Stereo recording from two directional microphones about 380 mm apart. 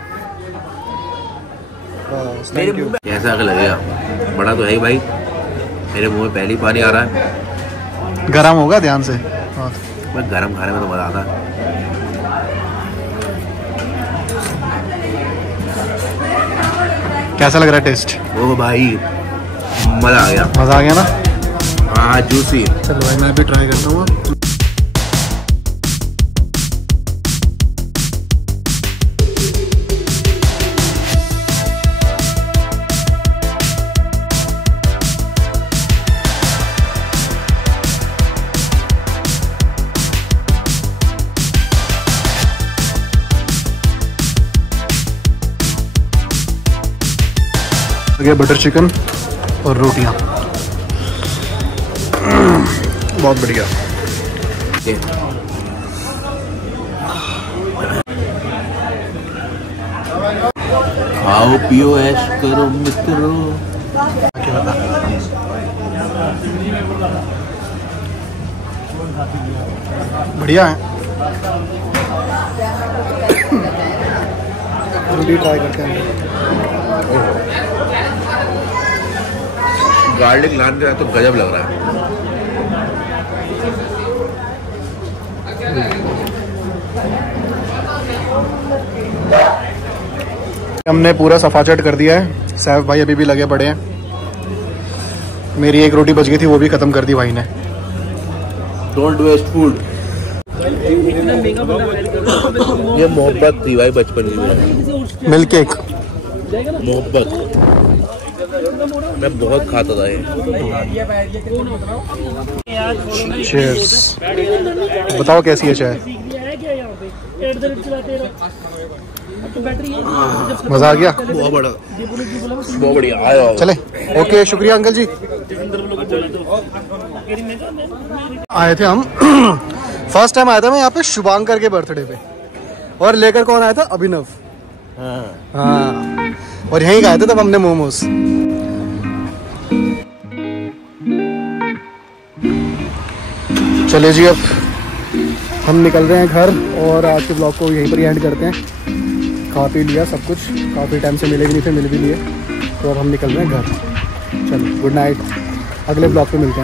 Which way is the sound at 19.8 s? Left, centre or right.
Centre.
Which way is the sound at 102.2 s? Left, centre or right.
Centre.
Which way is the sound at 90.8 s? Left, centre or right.
Centre.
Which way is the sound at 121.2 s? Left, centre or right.
Left.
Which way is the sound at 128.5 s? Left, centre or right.
Centre.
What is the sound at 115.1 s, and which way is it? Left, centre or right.
Speech, centre.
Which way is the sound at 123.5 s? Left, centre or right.
Centre.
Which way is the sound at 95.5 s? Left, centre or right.
Centre.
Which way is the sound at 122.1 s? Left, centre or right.
Centre.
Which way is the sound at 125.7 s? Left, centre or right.
Left.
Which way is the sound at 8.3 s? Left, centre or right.
Centre.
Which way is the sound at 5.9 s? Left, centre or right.
Centre.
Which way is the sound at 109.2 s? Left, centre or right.
Left.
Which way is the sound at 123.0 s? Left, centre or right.
Left.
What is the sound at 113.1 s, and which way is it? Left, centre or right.
Speech, centre.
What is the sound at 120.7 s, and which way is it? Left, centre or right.
Speech, centre.